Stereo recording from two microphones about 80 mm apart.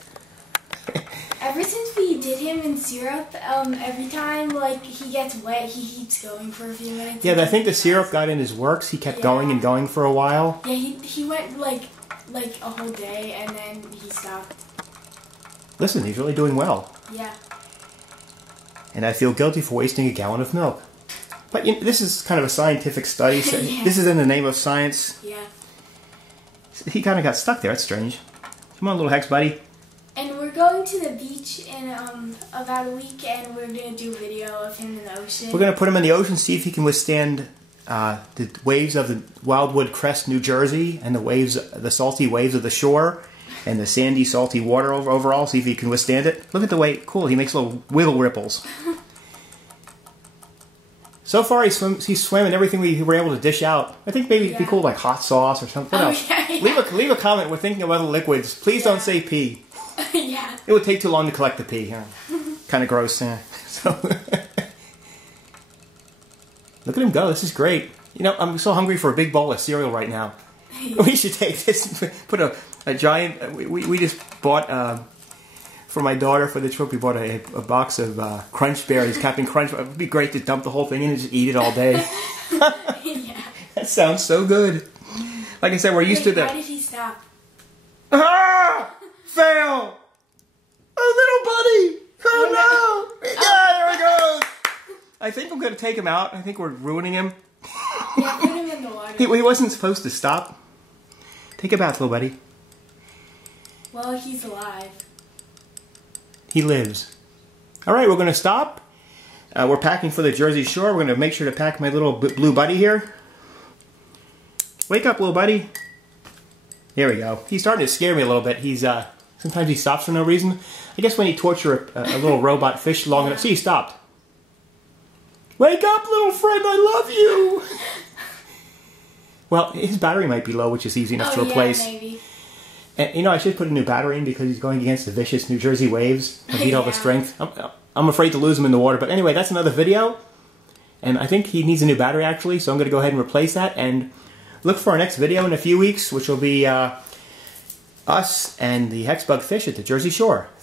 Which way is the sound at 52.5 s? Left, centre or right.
Right.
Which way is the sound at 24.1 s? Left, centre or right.
Right.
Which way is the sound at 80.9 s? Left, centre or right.
Right.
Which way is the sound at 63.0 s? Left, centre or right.
Right.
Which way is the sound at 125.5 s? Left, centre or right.
Right.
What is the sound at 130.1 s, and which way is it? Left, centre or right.
Speech, right.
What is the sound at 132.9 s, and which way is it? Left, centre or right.
Speech, right.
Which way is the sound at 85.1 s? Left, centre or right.
Right.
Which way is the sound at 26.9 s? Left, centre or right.
Centre.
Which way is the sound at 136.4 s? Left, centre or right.
Centre.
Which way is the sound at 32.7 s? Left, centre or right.
Centre.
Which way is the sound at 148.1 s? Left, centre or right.
Right.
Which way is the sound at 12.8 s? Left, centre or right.
Centre.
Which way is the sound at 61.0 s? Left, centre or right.
Right.